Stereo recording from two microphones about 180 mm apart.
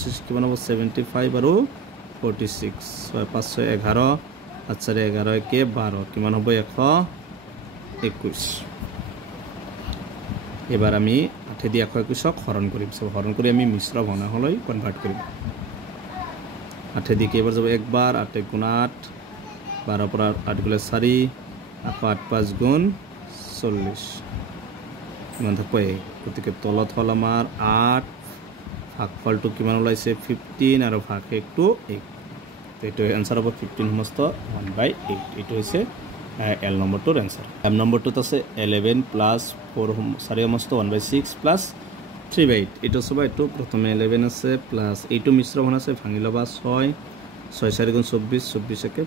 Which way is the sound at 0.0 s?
60° right (ahead or behind).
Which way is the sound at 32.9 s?
55° right (ahead or behind).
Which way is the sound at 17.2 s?
55° right (ahead or behind).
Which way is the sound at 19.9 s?
55° right (ahead or behind).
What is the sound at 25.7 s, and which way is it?
Speech, 60° right (ahead or behind).